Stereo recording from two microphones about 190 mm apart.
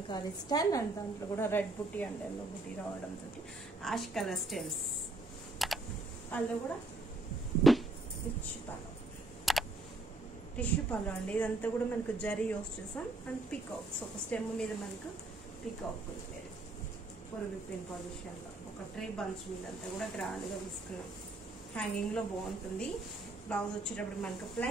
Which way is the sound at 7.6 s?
Centre (ahead or behind).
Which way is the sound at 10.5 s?
5° left (ahead or behind).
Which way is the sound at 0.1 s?
20° left (ahead or behind).